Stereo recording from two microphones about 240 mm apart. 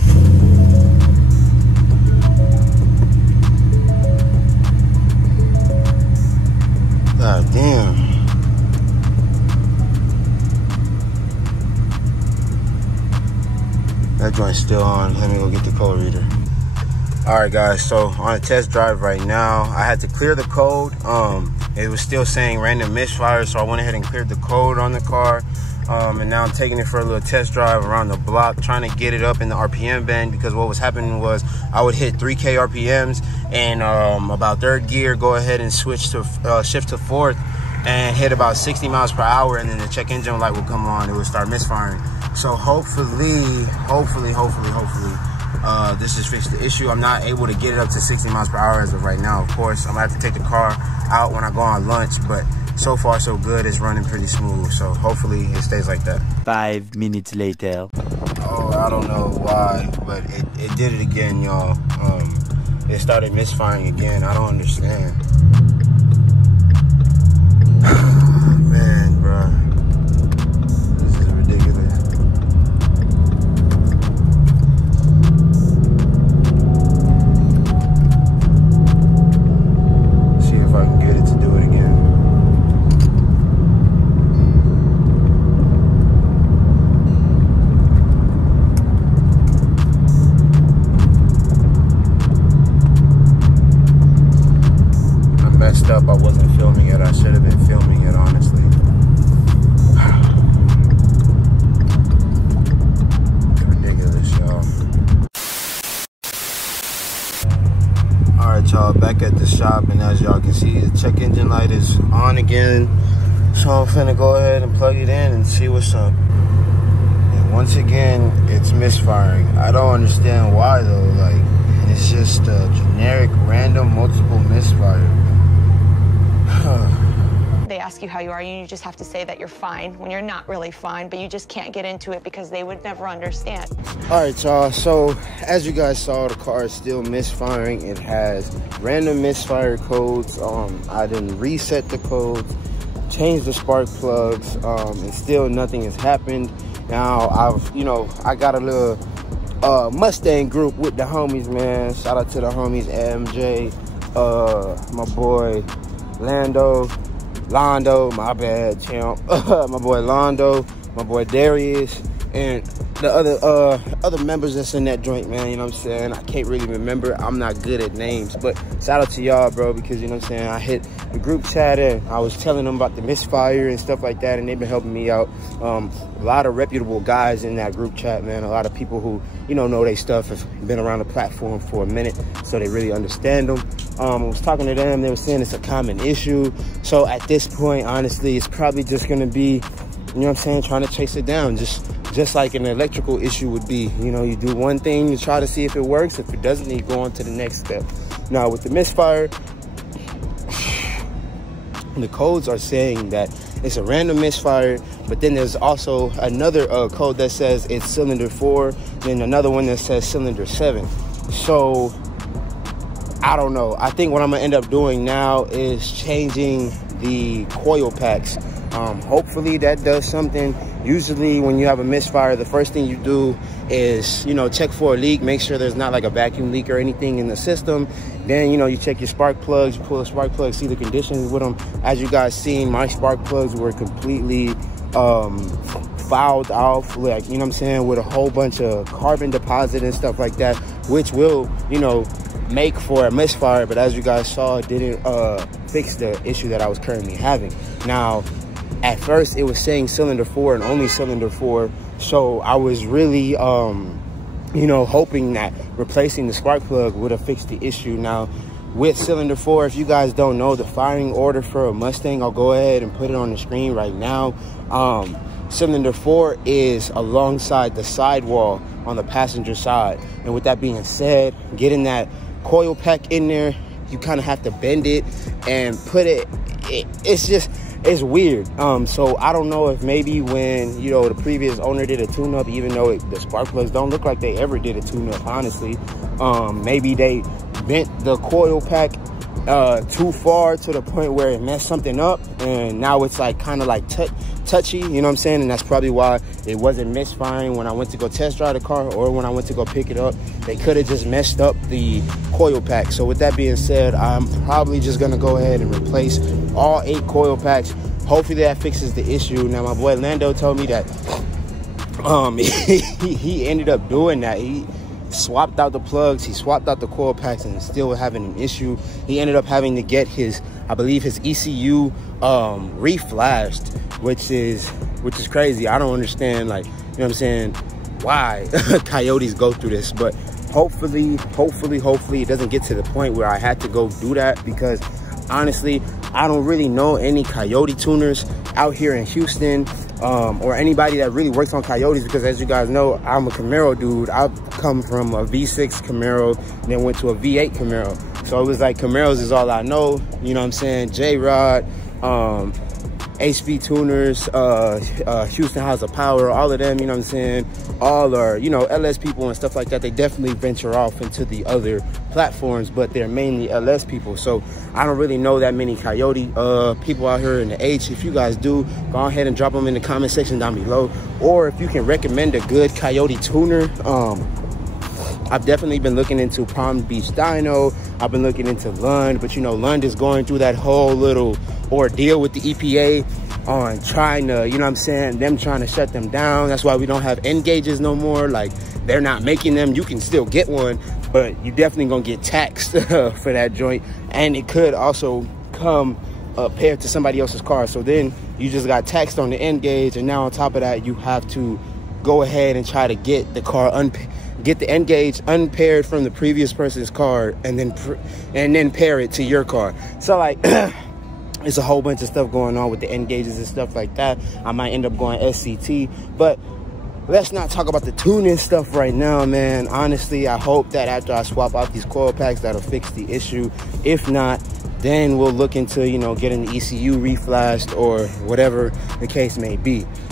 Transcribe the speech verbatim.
God damn. That joint's still on. Let me go get the code reader. All right, guys, so on a test drive right now, I had to clear the code. Um, it was still saying random misfire, so I went ahead and cleared the code on the car. Um, and now I'm taking it for a little test drive around the block, trying to get it up in the R P M band, because what was happening was I would hit three K R P Ms and um, about third gear, go ahead and switch to uh, shift to fourth and hit about sixty miles per hour, and then the check engine light will come on. It would start misfiring. So hopefully, hopefully, hopefully, hopefully, uh, this has fixed the issue. I'm not able to get it up to sixty miles per hour as of right now. Of course, I'm gonna have to take the car out when I go on lunch, but so far so good. It's running pretty smooth, so hopefully it stays like that. Five minutes later. Oh, I don't know why, but it, it did it again, y'all. Um, it started misfiring again. I don't understand. Man, bro. This is ridiculous. See if I can get it to do it again. Up, I wasn't filming it. I should have been filming it, honestly. Ridiculous, y'all. Alright, y'all, back at the shop, and as y'all can see, the check engine light is on again. So I'm finna go ahead and plug it in and see what's up. And once again, it's misfiring. I don't understand why though. Like, it's just a generic, random, multiple misfire. They ask you how you are, and you just have to say that you're fine when you're not really fine, but you just can't get into it because they would never understand. All right, y'all, so as you guys saw, the car is still misfiring. It has random misfire codes. Um, I didn't reset the codes, change the spark plugs, um, and still nothing has happened. Now, I've, you know, I got a little uh, Mustang group with the homies, man. Shout out to the homies, M J, uh, my boy, Lando, Londo, my bad, champ. My boy Londo, my boy Darius, and the other uh, other members that's in that joint, man. You know what I'm saying? I can't really remember. I'm not good at names, but shout out to y'all, bro, because you know what I'm saying. I hit the group chat and I was telling them about the misfire and stuff like that, and they've been helping me out. Um, a lot of reputable guys in that group chat, man. A lot of people who you know know their stuff, have been around the platform for a minute, so they really understand them. Um, I was talking to them. They were saying it's a common issue. So at this point, honestly, it's probably just gonna be, you know what I'm saying, trying to chase it down, just just like an electrical issue would be. You know, you do one thing, you try to see if it works. If it doesn't, you go on to the next step. Now with the misfire, the codes are saying that it's a random misfire, but then there's also another uh, code that says it's cylinder four, then another one that says cylinder seven. So I don't know. I think what I'm gonna end up doing now is changing the coil packs. Um, hopefully that does something. Usually when you have a misfire, the first thing you do is, you know, check for a leak. Make sure there's not like a vacuum leak or anything in the system. Then, you know, you check your spark plugs, you pull the spark plugs, see the conditions with them. As you guys seen, my spark plugs were completely um, fouled off, like, you know what I'm saying, with a whole bunch of carbon deposit and stuff like that, which will, you know, make for a misfire. But as you guys saw, it didn't uh, fix the issue that I was currently having. Now, at first it was saying cylinder four and only cylinder four. So I was really, um, you know, hoping that replacing the spark plug would have fixed the issue. Now, with cylinder four, if you guys don't know, the firing order for a Mustang, I'll go ahead and put it on the screen right now. Um, cylinder four is alongside the sidewall on the passenger side. And with that being said, getting that coil pack in there, you kind of have to bend it and put it, it it's just, it's weird. Um, so I don't know if maybe when, you know, the previous owner did a tune-up, even though it, the spark plugs don't look like they ever did a tune-up, honestly. Um, maybe they bent the coil pack uh, too far to the point where it messed something up, and now it's like kind of like touchy, you know what I'm saying? And that's probably why it wasn't misfiring when I went to go test drive the car or when I went to go pick it up. They could have just messed up the coil pack. So with that being said, I'm probably just gonna go ahead and replace all eight coil packs. Hopefully that fixes the issue. Now my boy Lando told me that um he, he ended up doing that. He swapped out the plugs, he swapped out the coil packs, and still having an issue. He ended up having to get his, I believe his E C U um reflashed, which is which is crazy. I don't understand, like, you know what I'm saying, why coyotes go through this. But hopefully hopefully hopefully it doesn't get to the point where I had to go do that, because honestly I don't really know any coyote tuners out here in Houston, um, or anybody that really works on coyotes, because as you guys know, I'm a Camaro dude. I've come from a V six Camaro and then went to a V eight Camaro. So it was like Camaros is all I know, you know what I'm saying? J-Rod, um, H P Tuners, uh, uh, Houston House of Power, all of them, you know what I'm saying? All are, you know, L S people and stuff like that. They definitely venture off into the other platforms, but they're mainly L S people. So I don't really know that many coyote uh, people out here in the H. If you guys do, go ahead and drop them in the comment section down below. Or if you can recommend a good coyote tuner, um, I've definitely been looking into Palm Beach Dyno. I've been looking into Lund, but you know, Lund is going through that whole little ordeal with the E P A on trying to, you know what I'm saying, them trying to shut them down. That's why we don't have N gauges no more. Like, they're not making them. You can still get one, but you definitely gonna get taxed for that joint. And it could also come uh, paired to somebody else's car. So then you just got taxed on the N gauge, and now on top of that, you have to go ahead and try to get the car unpaired. Get the N gauge unpaired from the previous person's car, and then and then pair it to your car. So like, it's a whole bunch of stuff going on with the N gauges and stuff like that. I might end up going S C T, but let's not talk about the tuning stuff right now, man. Honestly, I hope that after I swap out these coil packs, that'll fix the issue. If not, then we'll look into, you know, getting the E C U reflashed or whatever the case may be.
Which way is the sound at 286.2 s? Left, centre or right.
Centre.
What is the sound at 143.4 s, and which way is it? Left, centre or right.
Speech, centre.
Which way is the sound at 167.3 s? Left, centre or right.
Centre.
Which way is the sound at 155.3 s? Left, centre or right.
Centre.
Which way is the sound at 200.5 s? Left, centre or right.
Centre.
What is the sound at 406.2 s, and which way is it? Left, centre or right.
Speech, centre.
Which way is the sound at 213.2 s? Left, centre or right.
Centre.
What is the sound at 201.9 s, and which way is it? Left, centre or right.
Speech, centre.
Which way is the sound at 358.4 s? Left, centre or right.
Centre.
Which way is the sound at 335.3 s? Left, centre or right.
Centre.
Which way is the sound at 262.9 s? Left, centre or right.
Centre.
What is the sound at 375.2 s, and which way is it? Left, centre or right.
Speech, centre.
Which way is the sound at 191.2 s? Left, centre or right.
Centre.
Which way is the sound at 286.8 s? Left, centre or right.
Centre.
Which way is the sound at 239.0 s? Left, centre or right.
Centre.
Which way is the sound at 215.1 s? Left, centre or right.
Centre.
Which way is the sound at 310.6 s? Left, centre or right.
Centre.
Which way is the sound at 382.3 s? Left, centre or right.
Centre.